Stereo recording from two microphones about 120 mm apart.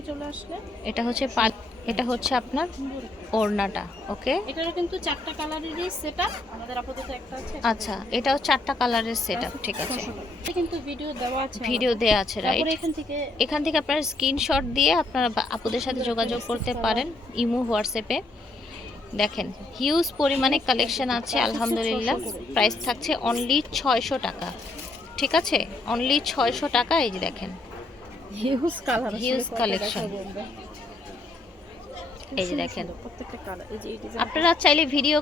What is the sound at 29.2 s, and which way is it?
A woman's voice, 10° left (ahead or behind).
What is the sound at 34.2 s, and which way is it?
A woman's voice, 10° left (ahead or behind).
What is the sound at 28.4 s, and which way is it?
A woman's voice, 50° right (ahead or behind).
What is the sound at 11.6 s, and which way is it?
Speech, 5° right (ahead or behind).